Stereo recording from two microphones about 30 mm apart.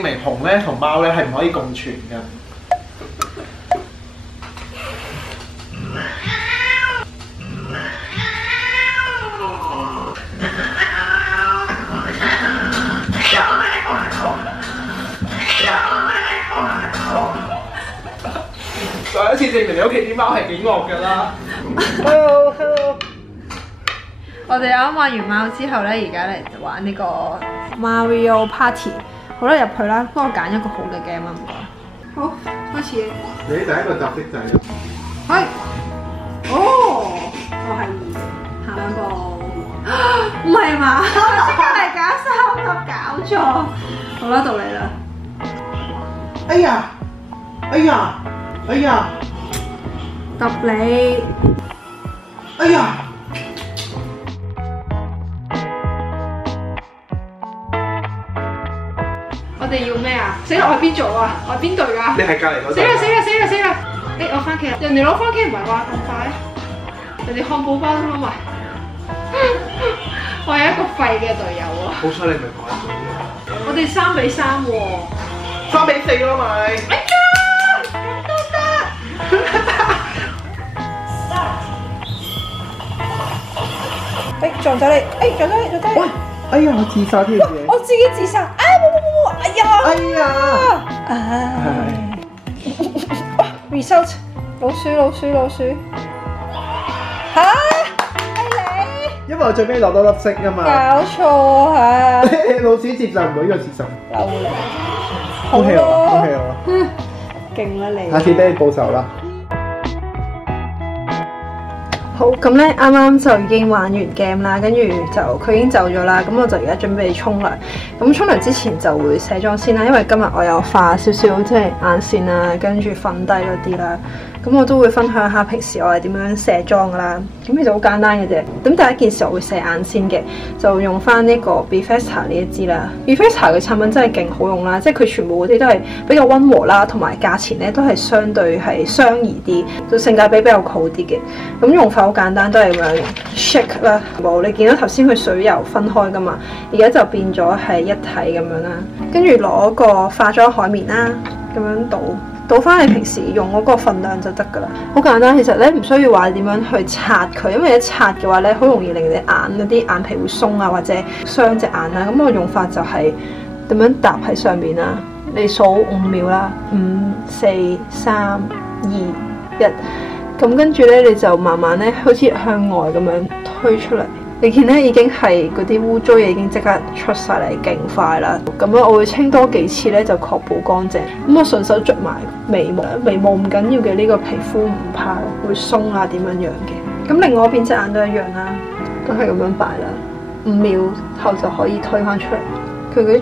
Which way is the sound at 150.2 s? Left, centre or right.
Centre.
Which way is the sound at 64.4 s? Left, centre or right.
Centre.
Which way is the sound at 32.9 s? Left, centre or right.
Centre.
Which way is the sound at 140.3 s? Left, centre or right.
Centre.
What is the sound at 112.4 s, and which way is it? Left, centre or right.
Speech, centre.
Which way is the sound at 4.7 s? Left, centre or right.
Centre.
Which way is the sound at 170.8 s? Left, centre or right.
Centre.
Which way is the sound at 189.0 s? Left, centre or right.
Centre.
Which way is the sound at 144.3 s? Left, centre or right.
Centre.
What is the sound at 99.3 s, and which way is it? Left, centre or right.
Music, left.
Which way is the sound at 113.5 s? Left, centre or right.
Left.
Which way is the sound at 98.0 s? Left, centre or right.
Left.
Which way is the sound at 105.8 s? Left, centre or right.
Centre.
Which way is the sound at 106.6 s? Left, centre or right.
Centre.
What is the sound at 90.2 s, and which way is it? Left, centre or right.
Speech, centre.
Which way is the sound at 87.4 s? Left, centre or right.
Centre.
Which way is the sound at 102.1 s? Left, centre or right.
Centre.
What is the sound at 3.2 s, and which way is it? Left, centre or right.
Tick-tock, centre.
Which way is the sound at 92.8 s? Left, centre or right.
Centre.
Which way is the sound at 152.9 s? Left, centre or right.
Left.